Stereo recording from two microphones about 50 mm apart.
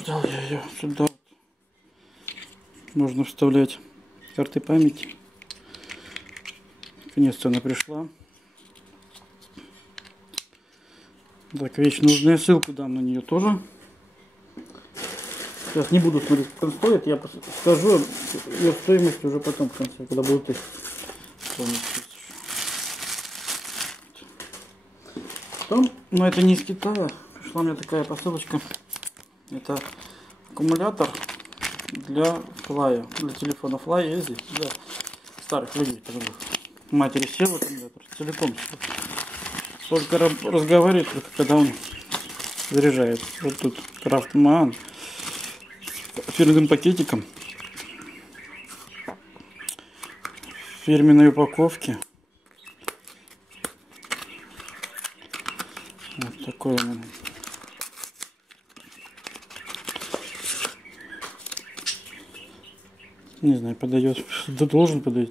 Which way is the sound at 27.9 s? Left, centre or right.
Left.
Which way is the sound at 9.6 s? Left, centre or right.
Centre.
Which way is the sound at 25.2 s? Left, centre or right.
Left.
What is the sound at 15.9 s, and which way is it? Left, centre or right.
Speech, left.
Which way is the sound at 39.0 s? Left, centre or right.
Left.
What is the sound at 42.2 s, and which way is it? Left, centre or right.
Crumpling, centre.